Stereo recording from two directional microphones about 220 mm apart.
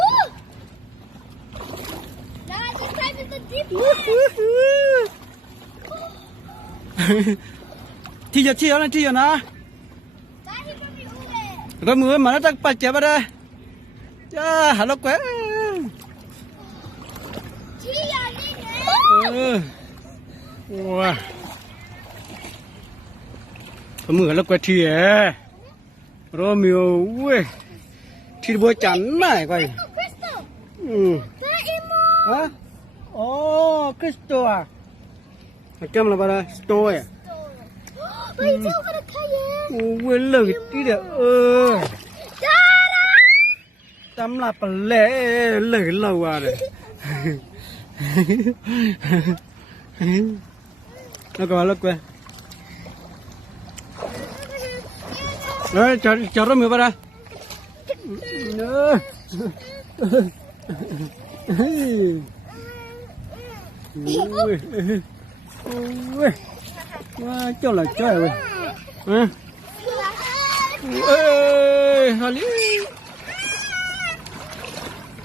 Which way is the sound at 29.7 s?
35° right (ahead or behind).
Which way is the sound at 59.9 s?
15° right (ahead or behind).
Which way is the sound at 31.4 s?
40° right (ahead or behind).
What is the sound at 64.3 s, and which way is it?
Speech, centre (ahead or behind).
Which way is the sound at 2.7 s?
30° right (ahead or behind).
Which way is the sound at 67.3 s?
15° right (ahead or behind).